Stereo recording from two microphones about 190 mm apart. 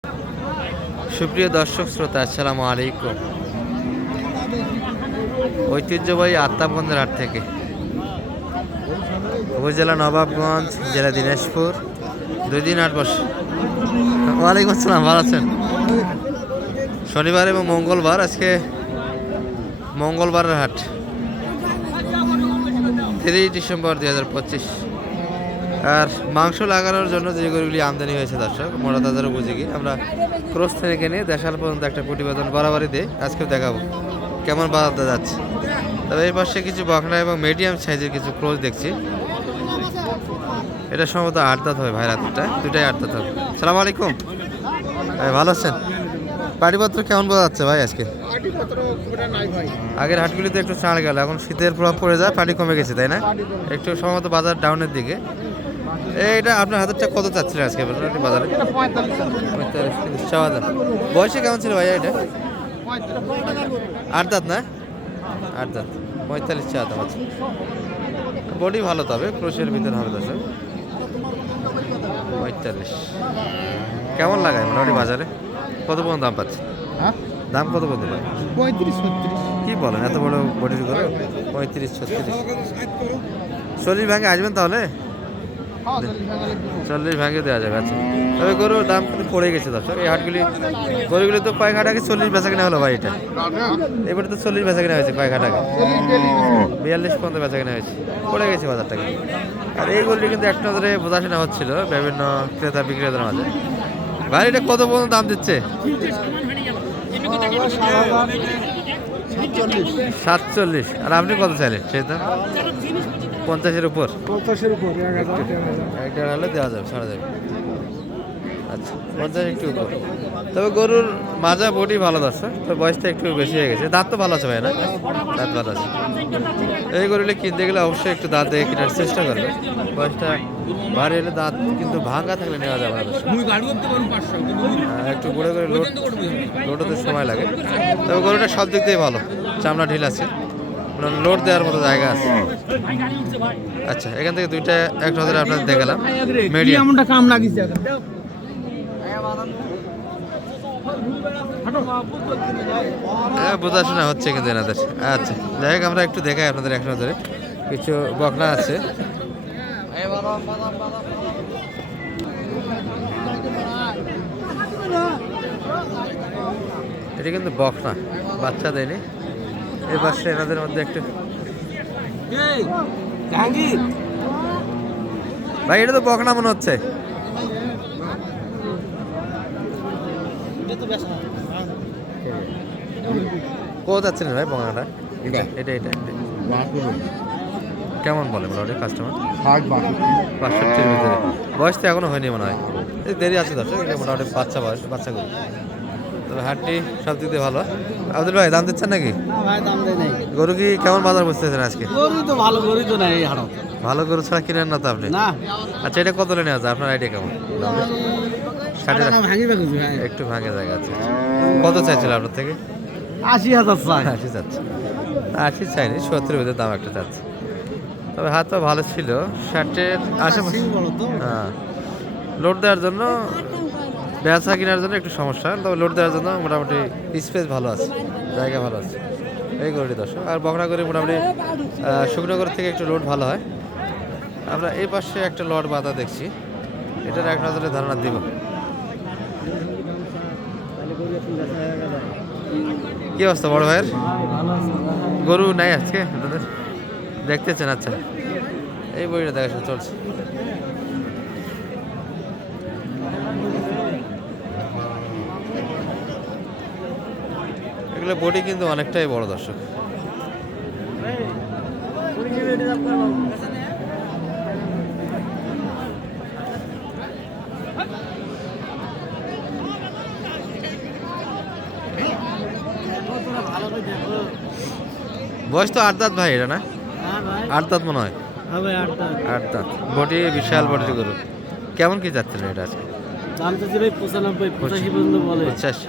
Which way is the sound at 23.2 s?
5° right (ahead or behind).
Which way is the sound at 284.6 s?
10° right (ahead or behind).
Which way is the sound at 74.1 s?
10° right (ahead or behind).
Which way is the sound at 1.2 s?
10° right (ahead or behind).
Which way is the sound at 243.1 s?
5° right (ahead or behind).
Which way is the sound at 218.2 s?
10° right (ahead or behind).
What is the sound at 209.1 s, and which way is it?
Speech, 55° right (ahead or behind).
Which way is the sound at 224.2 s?
10° right (ahead or behind).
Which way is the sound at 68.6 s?
5° right (ahead or behind).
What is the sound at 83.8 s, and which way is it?
A man's voice, 15° right (ahead or behind).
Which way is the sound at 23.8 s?
5° right (ahead or behind).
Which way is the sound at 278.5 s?
35° left (ahead or behind).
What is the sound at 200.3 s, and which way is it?
A man's voice, 15° right (ahead or behind).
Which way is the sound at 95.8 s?
90° right.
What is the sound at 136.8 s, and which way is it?
Speech, 5° right (ahead or behind).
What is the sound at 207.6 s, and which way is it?
Speech, 25° right (ahead or behind).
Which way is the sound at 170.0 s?
15° right (ahead or behind).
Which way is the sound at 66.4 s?
Centre (ahead or behind).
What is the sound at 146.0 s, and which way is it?
A man's voice, 30° left (ahead or behind).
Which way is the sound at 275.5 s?
5° right (ahead or behind).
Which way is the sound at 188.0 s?
10° right (ahead or behind).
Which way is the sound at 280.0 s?
10° right (ahead or behind).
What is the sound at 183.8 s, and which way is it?
Speech, 20° right (ahead or behind).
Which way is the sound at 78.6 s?
60° right (ahead or behind).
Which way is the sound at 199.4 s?
65° right (ahead or behind).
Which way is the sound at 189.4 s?
50° right (ahead or behind).